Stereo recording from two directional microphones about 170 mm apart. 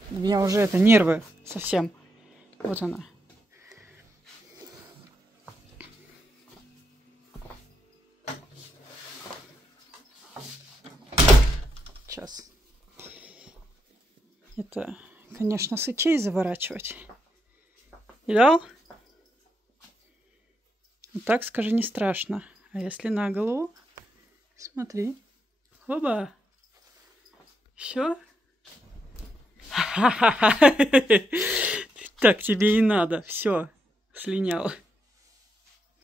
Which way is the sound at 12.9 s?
10° right (ahead or behind).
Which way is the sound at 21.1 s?
10° right (ahead or behind).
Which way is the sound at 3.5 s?
15° right (ahead or behind).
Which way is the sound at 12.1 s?
20° right (ahead or behind).